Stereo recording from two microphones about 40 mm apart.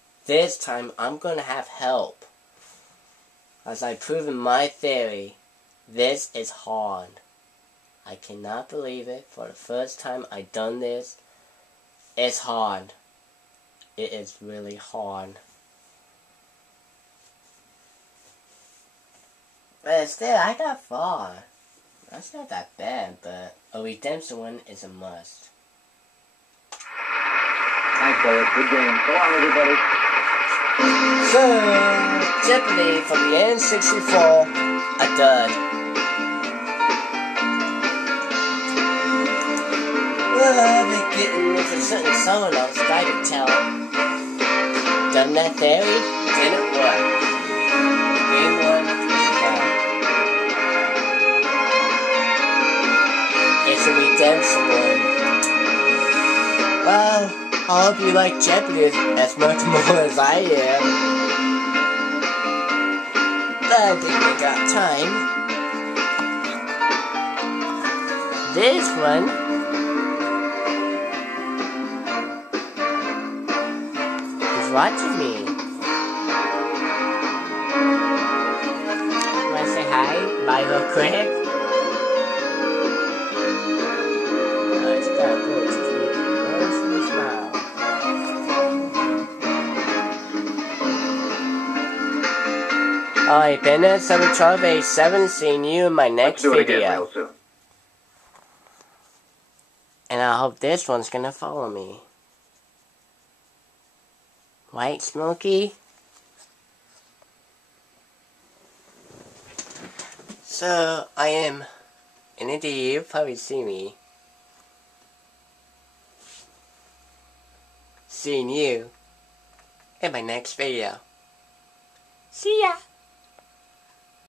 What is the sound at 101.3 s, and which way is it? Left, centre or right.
Speech, left.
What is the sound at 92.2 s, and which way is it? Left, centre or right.
Music, centre.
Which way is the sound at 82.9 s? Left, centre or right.
Left.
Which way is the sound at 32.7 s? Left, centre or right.
Left.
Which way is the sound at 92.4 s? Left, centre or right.
Centre.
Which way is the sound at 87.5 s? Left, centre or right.
Left.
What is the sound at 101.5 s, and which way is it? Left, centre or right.
Speech, left.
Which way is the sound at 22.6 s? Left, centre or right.
Left.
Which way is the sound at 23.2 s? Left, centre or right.
Left.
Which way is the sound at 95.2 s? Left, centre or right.
Centre.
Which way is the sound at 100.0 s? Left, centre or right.
Centre.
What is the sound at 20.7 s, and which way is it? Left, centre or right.
Speech, left.